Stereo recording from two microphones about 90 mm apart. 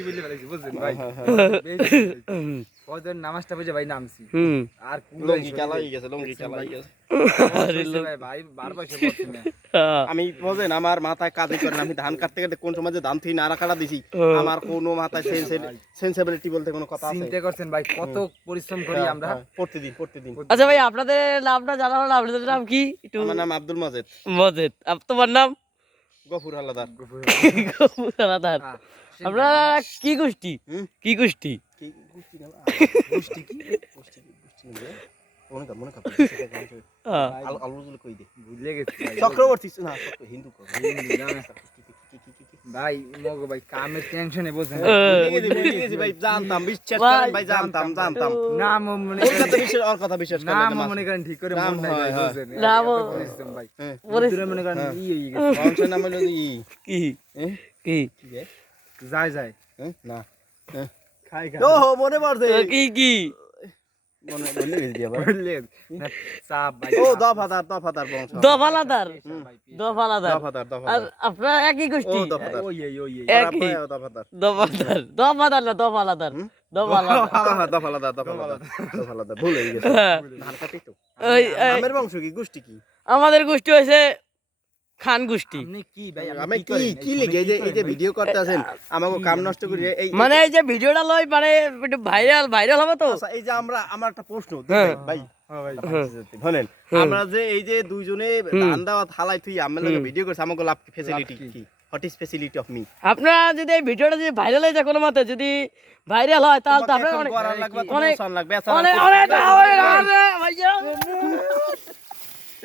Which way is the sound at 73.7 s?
30° left (ahead or behind).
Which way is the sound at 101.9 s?
45° left (ahead or behind).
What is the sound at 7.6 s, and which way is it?
Speech, 15° right (ahead or behind).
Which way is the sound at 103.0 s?
Centre (ahead or behind).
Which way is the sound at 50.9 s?
25° left (ahead or behind).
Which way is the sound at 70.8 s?
15° right (ahead or behind).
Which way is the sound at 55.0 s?
30° left (ahead or behind).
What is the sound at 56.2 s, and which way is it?
A man's voice, 60° left (ahead or behind).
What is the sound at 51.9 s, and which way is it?
A man's voice, 75° left (ahead or behind).